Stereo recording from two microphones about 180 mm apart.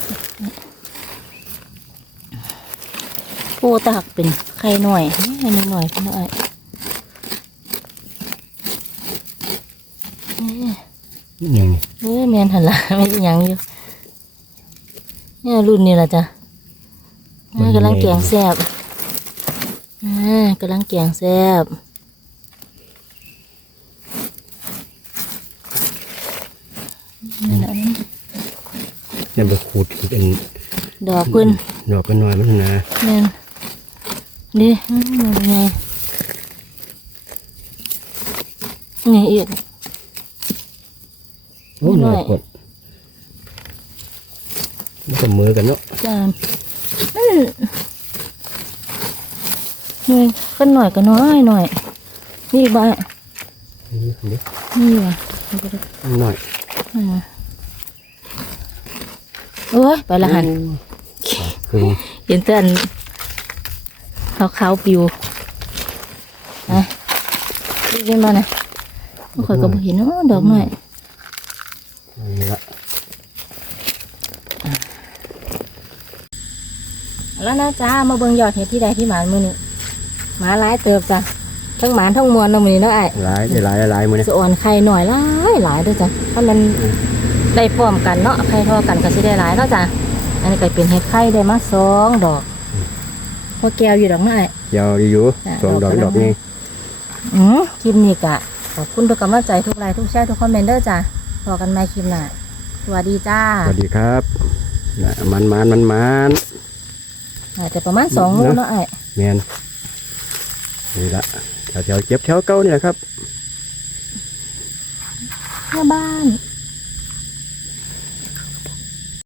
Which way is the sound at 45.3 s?
55° right (ahead or behind).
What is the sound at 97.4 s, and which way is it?
Speech, 15° left (ahead or behind).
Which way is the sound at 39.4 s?
10° left (ahead or behind).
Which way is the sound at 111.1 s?
10° left (ahead or behind).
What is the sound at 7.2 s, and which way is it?
Crunch, 20° right (ahead or behind).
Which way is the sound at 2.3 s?
Centre (ahead or behind).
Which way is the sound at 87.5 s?
Centre (ahead or behind).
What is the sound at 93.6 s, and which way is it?
Speech, 50° left (ahead or behind).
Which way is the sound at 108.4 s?
15° left (ahead or behind).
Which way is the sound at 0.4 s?
Centre (ahead or behind).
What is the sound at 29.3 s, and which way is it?
Speech, 65° right (ahead or behind).